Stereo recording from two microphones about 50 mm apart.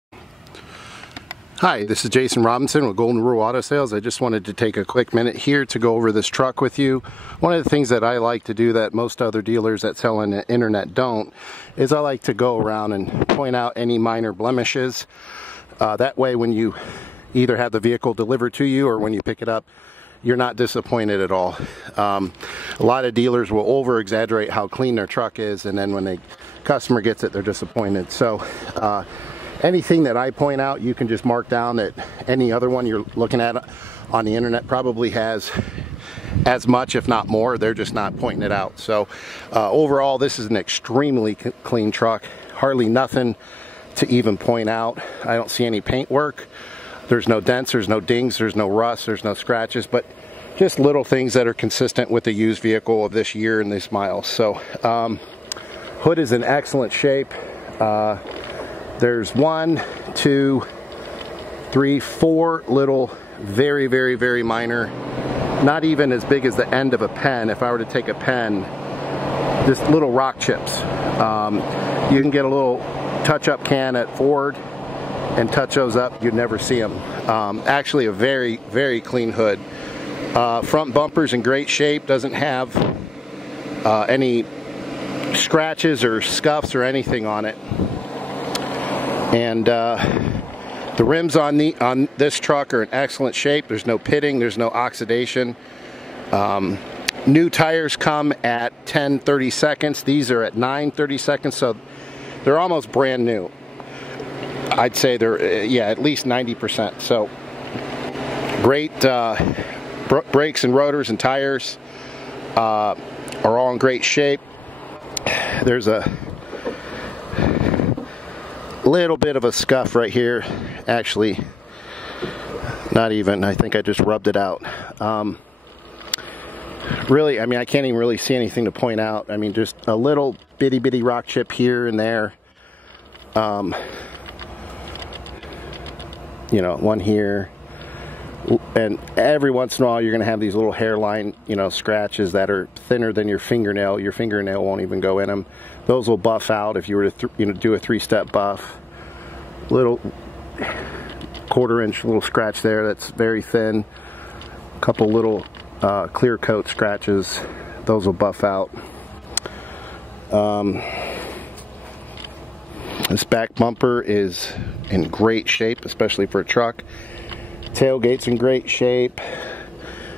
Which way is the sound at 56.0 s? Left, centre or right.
Left.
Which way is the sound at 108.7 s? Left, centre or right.
Left.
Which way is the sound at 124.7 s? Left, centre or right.
Left.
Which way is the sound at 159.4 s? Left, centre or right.
Left.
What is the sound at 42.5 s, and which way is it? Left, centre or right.
Speech, left.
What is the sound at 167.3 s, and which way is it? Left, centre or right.
Speech, left.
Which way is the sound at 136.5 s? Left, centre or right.
Left.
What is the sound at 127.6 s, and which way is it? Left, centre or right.
Speech, left.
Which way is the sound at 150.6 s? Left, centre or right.
Left.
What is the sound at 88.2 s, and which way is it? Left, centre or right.
Vehicle, left.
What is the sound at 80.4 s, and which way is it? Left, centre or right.
Speech, left.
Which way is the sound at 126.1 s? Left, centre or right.
Left.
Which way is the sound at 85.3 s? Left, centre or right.
Left.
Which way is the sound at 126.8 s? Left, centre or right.
Left.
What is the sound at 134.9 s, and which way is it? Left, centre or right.
Vehicle, left.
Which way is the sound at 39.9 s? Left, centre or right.
Centre.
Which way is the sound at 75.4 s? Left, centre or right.
Left.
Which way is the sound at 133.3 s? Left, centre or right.
Left.